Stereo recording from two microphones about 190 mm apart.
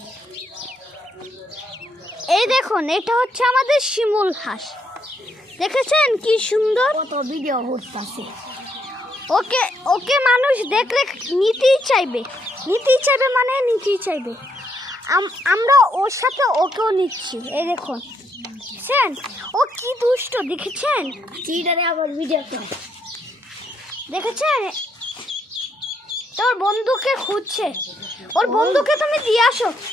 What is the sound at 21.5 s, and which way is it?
A woman's voice, 35° right (ahead or behind).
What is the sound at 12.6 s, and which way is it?
Speech, 10° right (ahead or behind).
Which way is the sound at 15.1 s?
20° right (ahead or behind).